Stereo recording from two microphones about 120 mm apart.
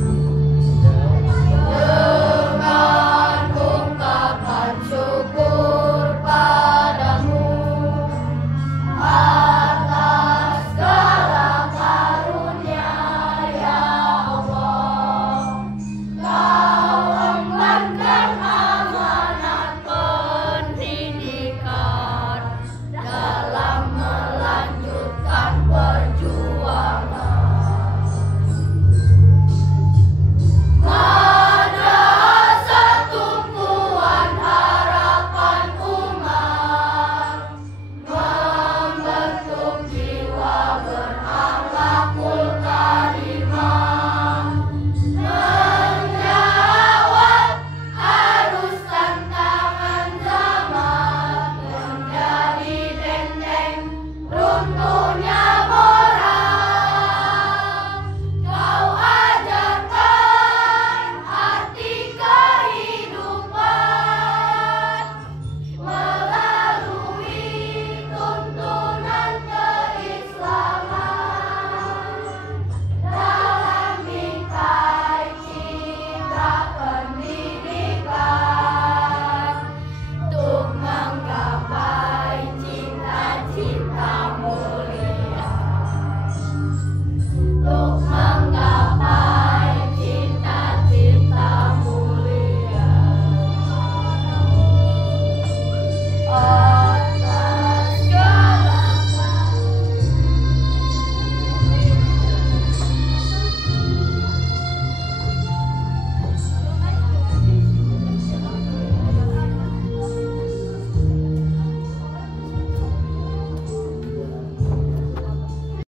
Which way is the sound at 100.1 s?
35° right (ahead or behind).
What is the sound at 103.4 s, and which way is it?
Music, 45° right (ahead or behind).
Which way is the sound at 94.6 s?
60° right (ahead or behind).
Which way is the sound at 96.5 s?
20° right (ahead or behind).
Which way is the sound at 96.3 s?
40° right (ahead or behind).